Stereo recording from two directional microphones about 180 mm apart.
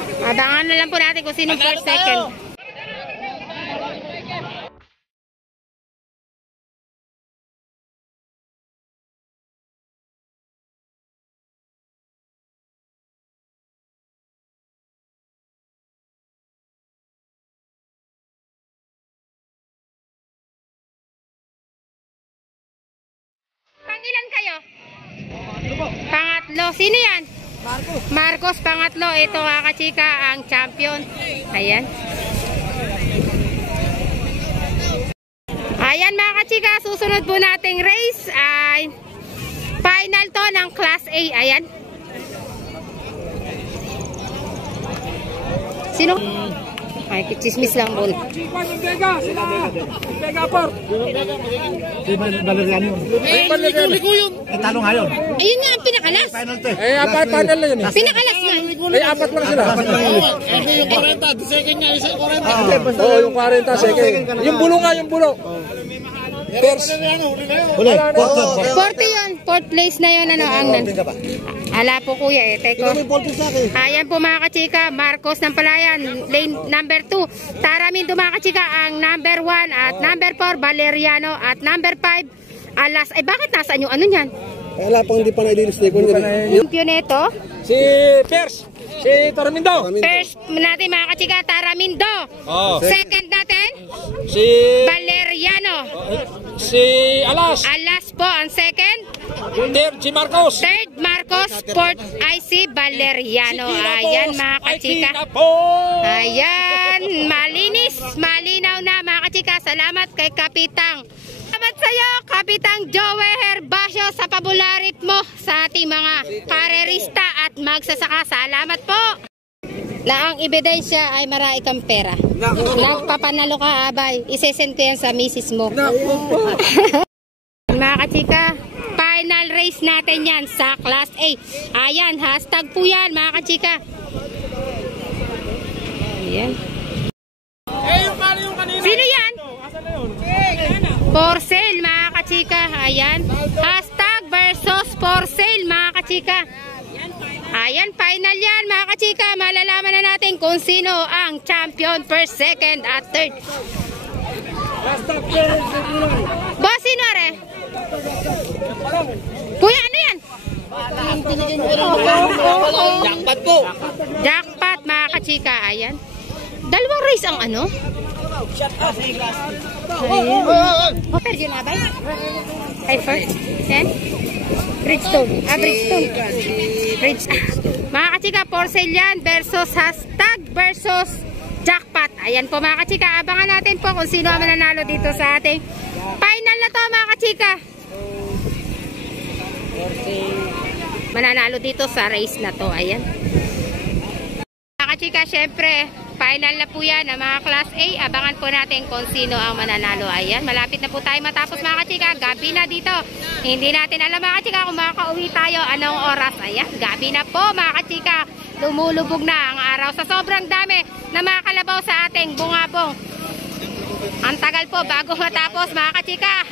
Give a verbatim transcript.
Abangan na lang po natin kung sino first, second. Ilan kayo? Pangatlo. Sino yan? Marcos. Marcos, pangatlo. Ito mga kachika, ang champion. Ayan. Ayan mga kachika, susunod po nating race ay final to ng Class A. Ayan. Sino? Ay, kichismis lang po. Vega, sila. Vega por. Si Valeriano. Eh, liko-liko yun. Eh, talo nga yun. Ayun nga, ang pinakalas. Eh, apat panel na yun eh. Pinakalas nga. Eh, apat lang sila. Eh, yung forty, second nga, isa forty. Oo, yung forty, second. Yung bulo nga, yung bulo. First. forty yun. Fourth place na yun, ano, ang nan. Ala po kuya eh, teko. Ayan po mga kachika, Marcos ng Palayan, lane number two. Taraminto mga kachika, ang number one at number four, Valeriano at number five, Alas. Ay bakit nasaan yung ano nyan? Wala pang hindi pa na-release na yung champion ito? Si Pers, si Taraminto. First natin mga kachika, Taraminto. Oh. Second natin? Si Valeriano. Si Alas. Alas po ang second. Third, si Marcos. Third, Marcos. Fourth, ay si Valeriano. Ayan mga kachika. Ayan, malinis, malinaw na mga kachika. Salamat kay Kapitang. Salamat sa iyo, Kapitang Joey Herbacio, sa pabularit mo sa ating mga karerista at magsasaka. Salamat po. Na ang ebidensya ay marami kang pera. Nagpapanalo ka, abay. Isesend ko yan sa misis mo. Mga kachika, final race natin yan sa Class A. Ayan, hashtag po yan mga kachika. Ayan. Sino yan? For sale mga kachika. Ayan. Hashtag versus for sale mga kachika. Ayan, final yan mga kachika. Malalaman na natin kung sino ang champion first, second at third. Boss, sino re? Kuya, ano yan? Jackpot po. Jackpot mga kachika. Ayan. Dalawang race ang ano? Ayan. O, pero yun abay? Ay, first. Yan. Bridgestone. Ah, Bridgestone. Bridgestone. Mga kachika, for sale yan versus hashtag versus jackpot. Ayan po mga kachika. Abangan natin po kung sino ang mananalo dito sa ating final na to mga kachika. Mananalo dito sa race na to. Ayan. Mga kachika, syempre, final na po yan ang mga Class A. Abangan po natin kung sino ang mananalo. Ayan, malapit na po tayo matapos mga kachika. Gabi na dito. Hindi natin alam mga kachika kung makakauwi tayo anong oras. Ayan, gabi na po mga kachika. Lumulubog na ang araw sa sobrang dami na mga kalabaw sa ating bungabong. Ang tagal po bago matapos mga kachika.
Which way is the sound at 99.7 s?
35° right (ahead or behind).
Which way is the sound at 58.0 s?
40° right (ahead or behind).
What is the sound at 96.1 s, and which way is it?
A man's voice, 40° right (ahead or behind).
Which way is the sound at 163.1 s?
70° right (ahead or behind).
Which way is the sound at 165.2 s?
20° right (ahead or behind).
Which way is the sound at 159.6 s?
15° right (ahead or behind).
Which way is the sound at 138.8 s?
10° right (ahead or behind).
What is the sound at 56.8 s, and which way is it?
Speech, centre (ahead or behind).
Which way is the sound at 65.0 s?
Centre (ahead or behind).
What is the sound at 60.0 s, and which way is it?
Speech, 50° right (ahead or behind).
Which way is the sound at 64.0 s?
20° right (ahead or behind).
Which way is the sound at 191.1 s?
10° right (ahead or behind).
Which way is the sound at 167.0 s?
10° right (ahead or behind).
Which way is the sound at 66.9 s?
50° right (ahead or behind).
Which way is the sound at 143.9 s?
20° right (ahead or behind).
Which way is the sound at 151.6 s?
15° right (ahead or behind).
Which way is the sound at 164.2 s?
10° right (ahead or behind).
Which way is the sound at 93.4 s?
15° right (ahead or behind).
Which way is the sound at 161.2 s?
35° left (ahead or behind).